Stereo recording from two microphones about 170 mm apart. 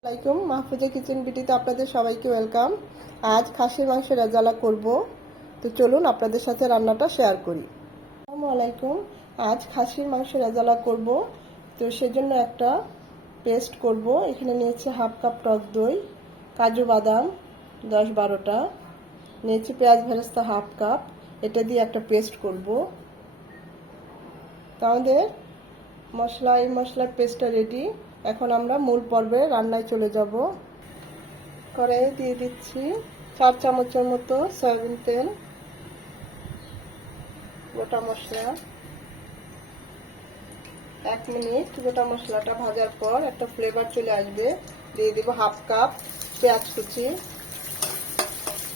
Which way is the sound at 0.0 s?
25° right (ahead or behind).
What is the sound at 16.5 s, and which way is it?
A woman's voice, 35° right (ahead or behind).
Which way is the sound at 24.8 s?
30° right (ahead or behind).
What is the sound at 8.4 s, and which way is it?
A woman's voice, 35° right (ahead or behind).